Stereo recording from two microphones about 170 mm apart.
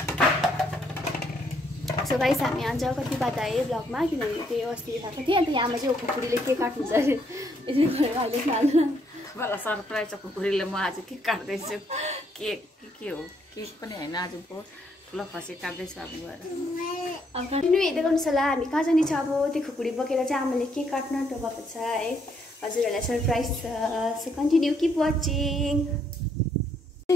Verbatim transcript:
so guys हामी आज कति बात आयो ब्लगमा किनभने त्यो अस्ति भएको थियो अन्त यहाँमा चाहिँ खुकुरीले के काट्नुहुन्छ अरे यसले गरेर अहिले खानु मलाई सरप्राइज छ खुकुरीले म आज के काट्दैछु केक के के हो केक पनि हैन आज पो ठुलो खसी काट्दैछु अब गएर अब काट्नु हेर्दै गर्नुस् होला हामी कहाँ जाने छ अब त्यो खुकुरी बोकेर चाहिँ आमाले केक काट्न त गएको छ है हजुरहरूलाई सरप्राइज छ सो कन्टिन्यू किप वाचिङ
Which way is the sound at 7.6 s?
35° right (ahead or behind).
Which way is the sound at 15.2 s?
5° left (ahead or behind).